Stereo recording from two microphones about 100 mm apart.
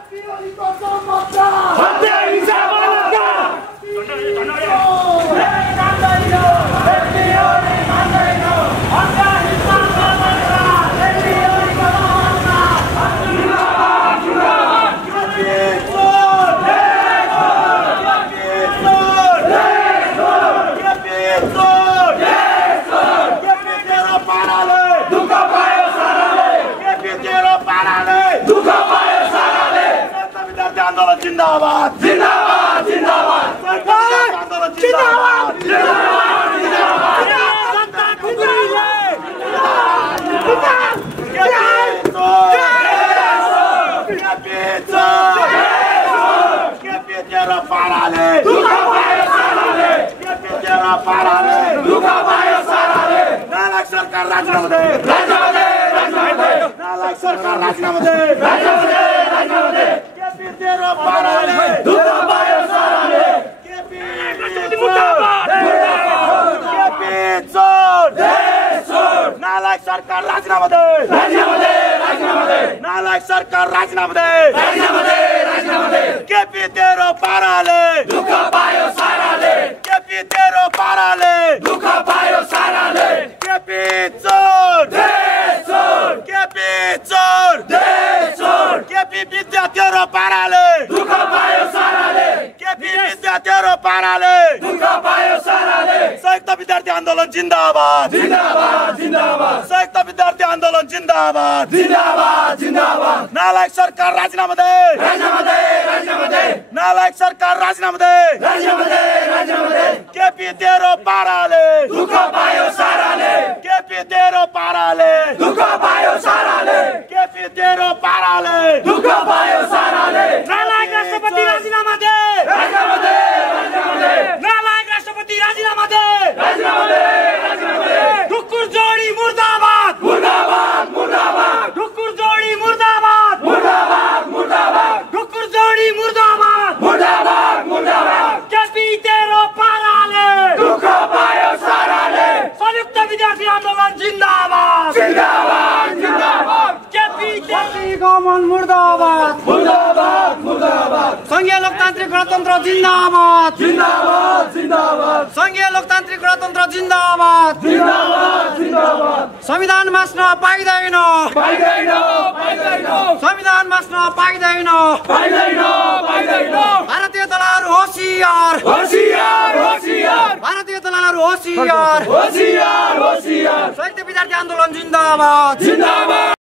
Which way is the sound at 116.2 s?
10° right (ahead or behind).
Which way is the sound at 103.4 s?
Centre (ahead or behind).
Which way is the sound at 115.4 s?
20° right (ahead or behind).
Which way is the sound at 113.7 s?
5° left (ahead or behind).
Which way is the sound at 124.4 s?
Centre (ahead or behind).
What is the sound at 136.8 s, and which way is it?
Crowd, 20° right (ahead or behind).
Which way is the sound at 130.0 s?
15° right (ahead or behind).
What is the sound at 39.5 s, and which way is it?
Crowd, centre (ahead or behind).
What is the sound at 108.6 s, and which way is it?
Crowd, 30° right (ahead or behind).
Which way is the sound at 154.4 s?
25° left (ahead or behind).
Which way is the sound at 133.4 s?
20° right (ahead or behind).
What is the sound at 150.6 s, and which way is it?
Crowd, 25° left (ahead or behind).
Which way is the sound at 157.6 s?
25° left (ahead or behind).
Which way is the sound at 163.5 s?
5° left (ahead or behind).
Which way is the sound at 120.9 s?
20° left (ahead or behind).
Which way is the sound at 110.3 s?
Centre (ahead or behind).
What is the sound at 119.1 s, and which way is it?
Crowd, 25° right (ahead or behind).